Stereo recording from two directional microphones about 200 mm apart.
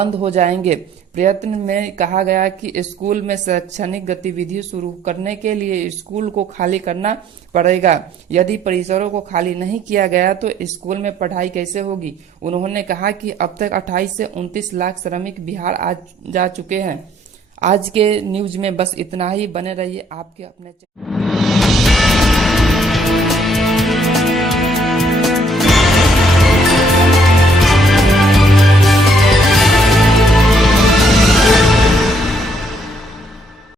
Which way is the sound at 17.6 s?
30° right (ahead or behind).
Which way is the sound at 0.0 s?
30° right (ahead or behind).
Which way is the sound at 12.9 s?
45° right (ahead or behind).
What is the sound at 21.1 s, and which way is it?
Music, centre (ahead or behind).